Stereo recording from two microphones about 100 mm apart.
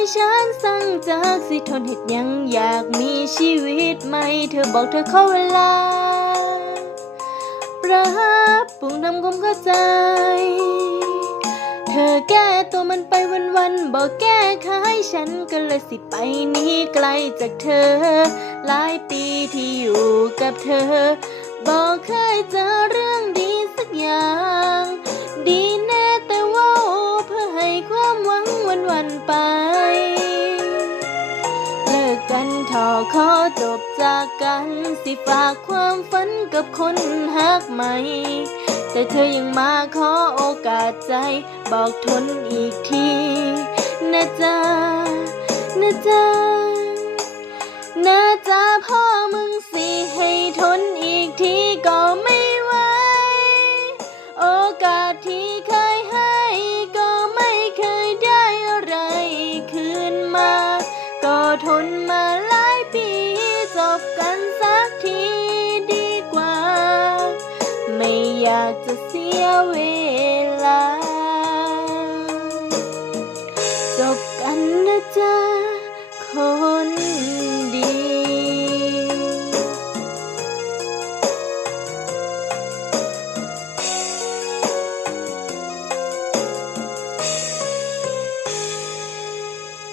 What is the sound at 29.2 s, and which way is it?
Music, 55° right (ahead or behind).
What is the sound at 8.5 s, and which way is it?
Speech, 35° right (ahead or behind).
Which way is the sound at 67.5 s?
25° left (ahead or behind).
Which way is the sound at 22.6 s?
35° right (ahead or behind).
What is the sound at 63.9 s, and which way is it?
Music, 25° left (ahead or behind).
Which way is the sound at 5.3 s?
30° right (ahead or behind).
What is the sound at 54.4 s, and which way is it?
Music, 70° right (ahead or behind).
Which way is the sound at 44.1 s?
50° right (ahead or behind).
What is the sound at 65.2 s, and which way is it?
Music, 45° right (ahead or behind).